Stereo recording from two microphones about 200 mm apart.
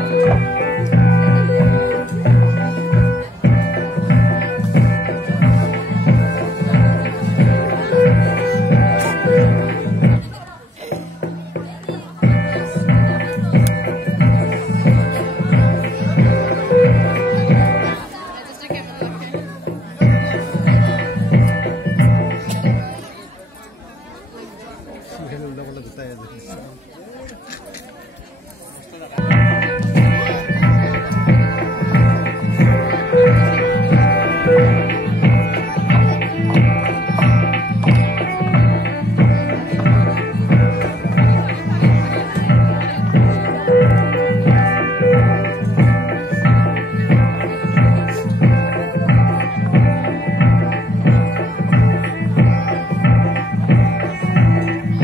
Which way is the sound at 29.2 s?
55° left (ahead or behind).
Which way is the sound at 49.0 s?
60° left (ahead or behind).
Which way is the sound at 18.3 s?
45° right (ahead or behind).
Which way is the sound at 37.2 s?
60° left (ahead or behind).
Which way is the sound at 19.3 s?
55° left (ahead or behind).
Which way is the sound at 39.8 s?
55° left (ahead or behind).